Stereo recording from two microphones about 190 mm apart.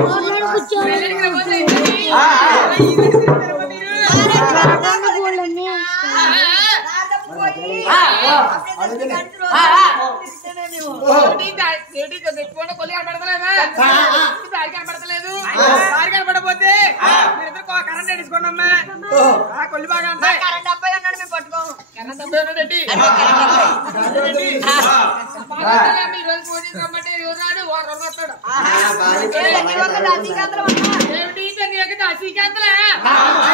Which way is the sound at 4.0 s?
50° right (ahead or behind).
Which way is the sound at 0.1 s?
25° left (ahead or behind).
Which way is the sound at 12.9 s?
10° right (ahead or behind).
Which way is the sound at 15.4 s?
10° right (ahead or behind).